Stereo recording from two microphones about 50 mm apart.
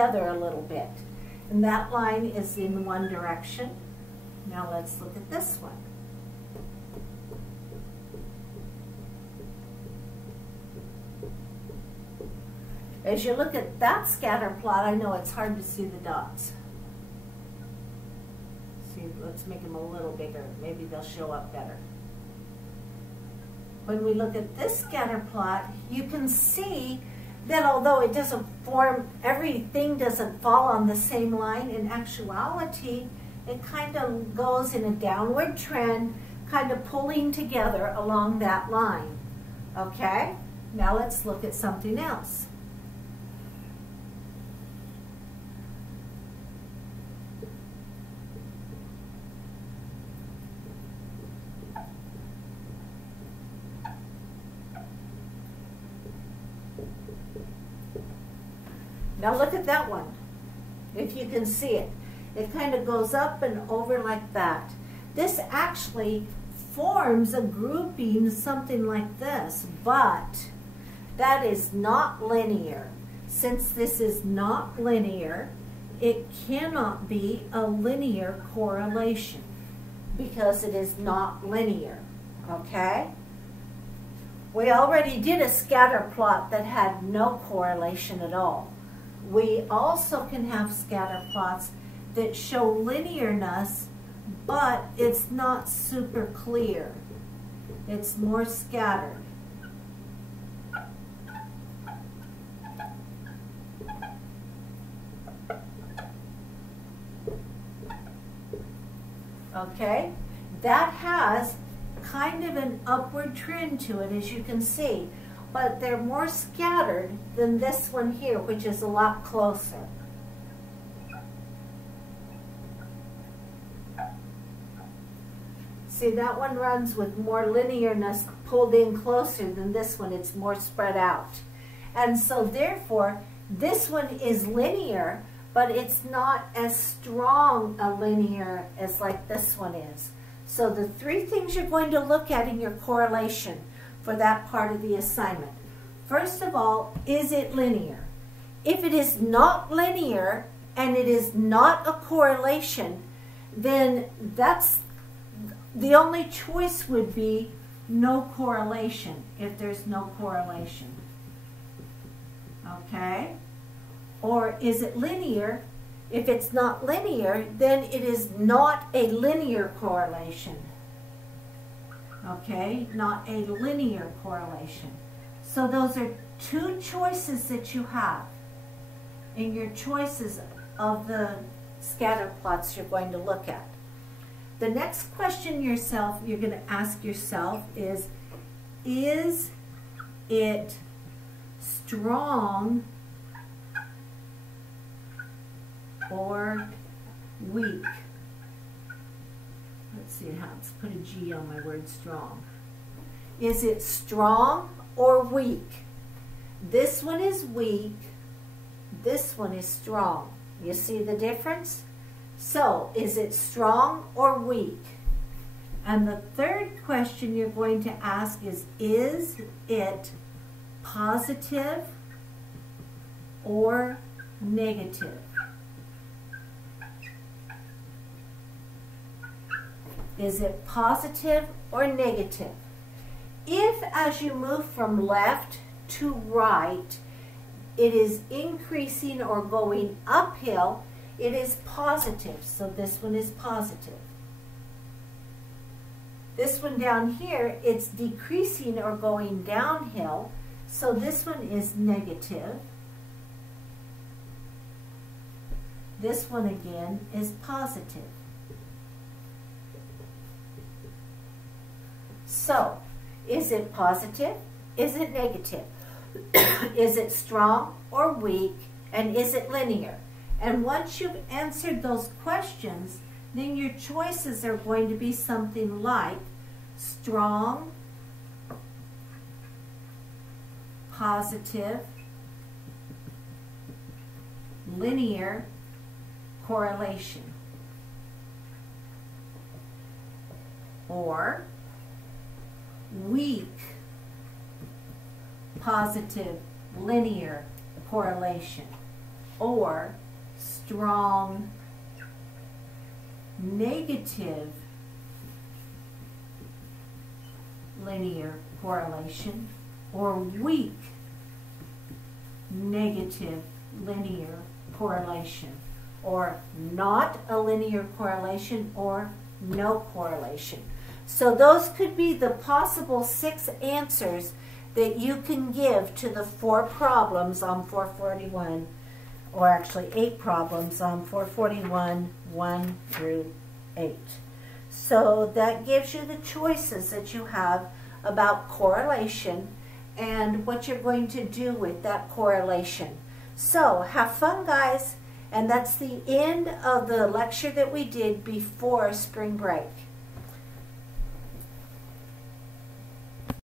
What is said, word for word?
together a little bit. And that line is in one direction. Now let's look at this one. As you look at that scatter plot, I know it's hard to see the dots. See, let's make them a little bigger. Maybe they'll show up better. When we look at this scatter plot, you can see that although it doesn't form, everything doesn't fall on the same line, in actuality, it kind of goes in a downward trend, kind of pulling together along that line. Okay? Now let's look at something else. Now look at that one, if you can see it. It kind of goes up and over like that. This actually forms a grouping something like this, but that is not linear. Since this is not linear, it cannot be a linear correlation because it is not linear, okay? We already did a scatter plot that had no correlation at all. We also can have scatter plots that show linearness, but it's not super clear. It's more scattered. Okay? That has kind of an upward trend to it, as you can see. But they're more scattered than this one here, which is a lot closer. See, that one runs with more linearness pulled in closer than this one. It's more spread out. And so therefore, this one is linear, but it's not as strong a linear as like this one is. So the three things you're going to look at in your correlation for that part of the assignment. First of all, is it linear? If it is not linear and it is not a correlation, then that's the only choice would be no correlation if there's no correlation. Okay? Or is it linear? If it's not linear, then it is not a linear correlation. Okay, not a linear correlation. So those are two choices that you have in your choices of the scatter plots you're going to look at. The next question yourself, you're going to ask yourself is, is it strong or weak. Let's see how, let's put a G on my word strong. Is it strong or weak? This one is weak, this one is strong. You see the difference? So, is it strong or weak? And the third question you're going to ask is, is it positive or negative? Is it positive or negative? If, as you move from left to right, it is increasing or going uphill, it is positive. So this one is positive. This one down here, it's decreasing or going downhill. So this one is negative. This one again is positive. So, is it positive? Is it negative? Is it strong or weak? And is it linear? And once you've answered those questions, then your choices are going to be something like strong, positive, linear, correlation. Or weak, positive, linear, correlation. Or strong, negative, linear correlation. Or weak, negative, linear correlation. Or not a linear correlation, or no correlation. So those could be the possible six answers that you can give to the four problems on four forty-one, or actually eight problems on four forty-one, one through eight. So that gives you the choices that you have about correlation and what you're going to do with that correlation. So have fun, guys, and that's the end of the lecture that we did before spring break.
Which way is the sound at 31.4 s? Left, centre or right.
Centre.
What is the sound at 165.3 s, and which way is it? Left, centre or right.
A woman's voice, centre.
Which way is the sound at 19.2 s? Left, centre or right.
Centre.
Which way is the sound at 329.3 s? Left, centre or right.
Left.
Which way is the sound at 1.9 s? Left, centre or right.
Centre.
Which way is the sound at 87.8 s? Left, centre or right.
Centre.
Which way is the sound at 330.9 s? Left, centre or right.
Centre.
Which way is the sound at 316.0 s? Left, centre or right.
Centre.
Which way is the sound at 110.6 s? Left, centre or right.
Left.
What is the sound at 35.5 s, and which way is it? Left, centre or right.
A woman's voice, left.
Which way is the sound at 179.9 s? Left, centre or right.
Centre.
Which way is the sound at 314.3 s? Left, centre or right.
Centre.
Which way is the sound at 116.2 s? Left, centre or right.
Centre.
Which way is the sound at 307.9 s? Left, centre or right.
Centre.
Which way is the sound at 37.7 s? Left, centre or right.
Centre.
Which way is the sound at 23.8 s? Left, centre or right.
Centre.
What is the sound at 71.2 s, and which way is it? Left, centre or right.
A woman's voice, centre.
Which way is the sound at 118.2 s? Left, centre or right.
Centre.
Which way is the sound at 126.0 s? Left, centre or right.
Centre.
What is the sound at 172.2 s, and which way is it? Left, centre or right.
A woman's voice, centre.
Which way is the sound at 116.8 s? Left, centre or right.
Centre.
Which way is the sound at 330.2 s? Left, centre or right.
Left.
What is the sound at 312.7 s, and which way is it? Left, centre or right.
A woman's voice, centre.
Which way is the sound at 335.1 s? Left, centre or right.
Left.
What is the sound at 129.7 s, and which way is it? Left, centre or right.
A woman's voice, centre.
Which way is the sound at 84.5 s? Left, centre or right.
Centre.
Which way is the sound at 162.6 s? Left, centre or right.
Centre.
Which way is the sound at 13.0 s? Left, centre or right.
Left.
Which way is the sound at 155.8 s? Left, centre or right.
Centre.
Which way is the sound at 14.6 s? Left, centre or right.
Centre.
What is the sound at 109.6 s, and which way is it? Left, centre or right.
A woman's voice, centre.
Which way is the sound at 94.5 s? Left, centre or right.
Centre.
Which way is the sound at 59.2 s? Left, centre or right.
Centre.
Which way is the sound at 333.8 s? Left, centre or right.
Left.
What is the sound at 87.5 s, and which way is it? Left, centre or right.
A woman's voice, centre.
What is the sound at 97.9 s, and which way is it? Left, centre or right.
A woman's voice, centre.